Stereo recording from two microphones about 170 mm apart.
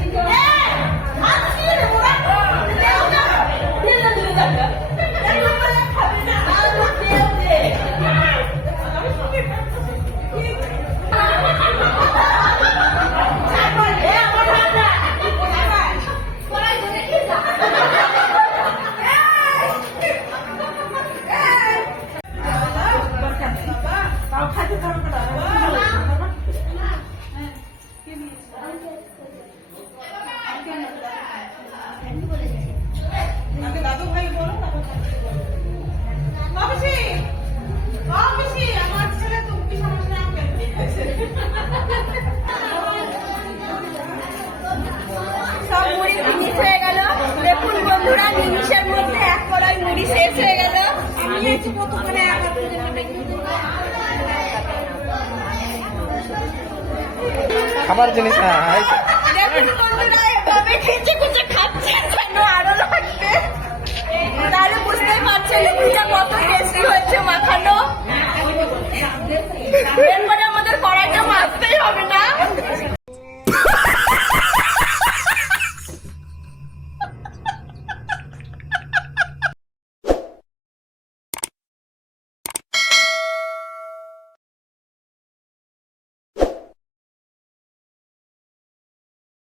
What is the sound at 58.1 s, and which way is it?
Speech, centre (ahead or behind).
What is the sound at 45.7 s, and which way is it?
Chatter, 20° right (ahead or behind).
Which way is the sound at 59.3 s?
55° right (ahead or behind).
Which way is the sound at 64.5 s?
15° right (ahead or behind).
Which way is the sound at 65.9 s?
10° right (ahead or behind).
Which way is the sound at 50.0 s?
45° right (ahead or behind).